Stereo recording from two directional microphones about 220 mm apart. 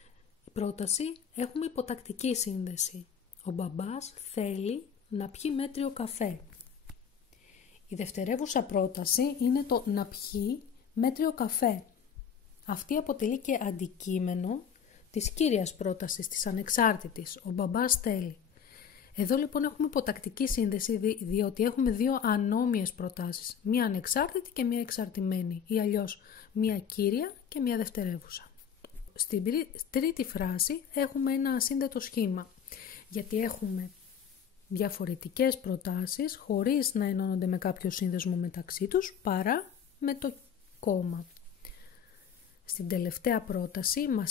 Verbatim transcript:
Η πρόταση: έχουμε υποτακτική σύνδεση. Ο μπαμπάς θέλει να πιει μέτριο καφέ. Η δευτερεύουσα πρόταση είναι το να πιει μέτριο καφέ. Αυτή αποτελεί και αντικείμενο της κύριας πρότασης, της ανεξάρτητης. Ο μπαμπάς θέλει. Εδώ λοιπόν έχουμε υποτακτική σύνδεση, διότι έχουμε δύο ανώμοιες προτάσεις. Μία ανεξάρτητη και μία εξαρτημένη, ή αλλιώς μία κύρια και μία δευτερεύουσα. Στην τρίτη φράση έχουμε ένα ασύνδετο σχήμα, γιατί έχουμε διαφορετικές προτάσεις χωρίς να ενώνονται με κάποιο σύνδεσμο μεταξύ τους, παρά με το κόμμα. Στην τελευταία πρόταση μας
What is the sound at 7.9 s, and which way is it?
A woman's voice, 30° left (ahead or behind).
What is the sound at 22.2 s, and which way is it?
Speech, 40° left (ahead or behind).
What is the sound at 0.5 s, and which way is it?
Speech, 30° left (ahead or behind).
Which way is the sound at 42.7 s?
40° left (ahead or behind).